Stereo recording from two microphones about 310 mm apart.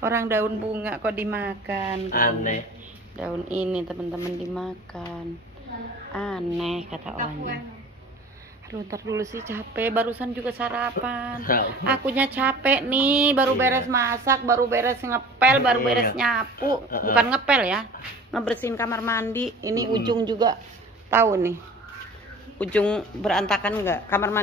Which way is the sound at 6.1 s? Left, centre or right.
Centre.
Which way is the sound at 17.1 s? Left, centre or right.
Centre.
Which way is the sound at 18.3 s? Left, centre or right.
Centre.